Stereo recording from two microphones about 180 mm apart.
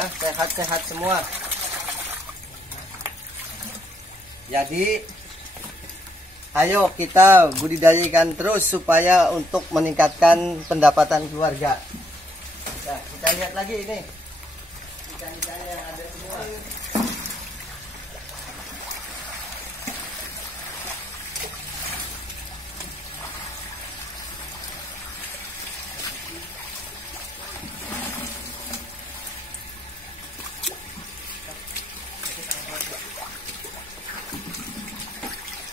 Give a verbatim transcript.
Sehat-sehat semua. Jadi ayo kita budidayakan terus supaya untuk meningkatkan pendapatan keluarga. Nah, kita lihat lagi ini ikan-ikan yang ada semua.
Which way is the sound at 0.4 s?
15° right (ahead or behind).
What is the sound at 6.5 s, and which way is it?
Speech, 10° right (ahead or behind).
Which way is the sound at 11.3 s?
20° left (ahead or behind).